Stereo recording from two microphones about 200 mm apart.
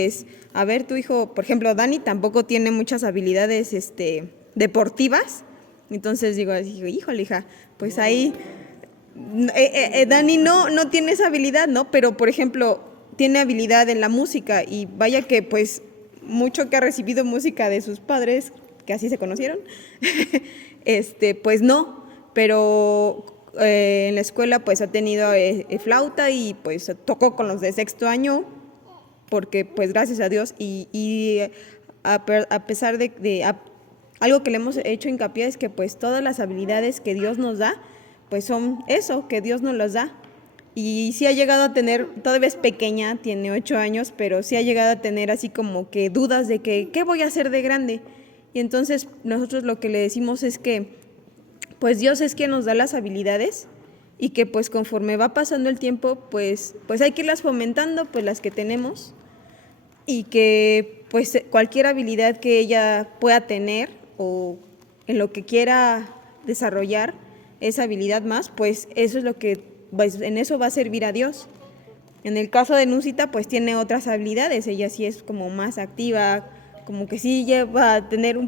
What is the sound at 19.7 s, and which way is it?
A woman's voice, 45° left (ahead or behind).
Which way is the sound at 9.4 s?
45° left (ahead or behind).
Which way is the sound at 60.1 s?
40° left (ahead or behind).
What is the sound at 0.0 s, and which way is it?
Speech, 45° left (ahead or behind).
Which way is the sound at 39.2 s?
40° left (ahead or behind).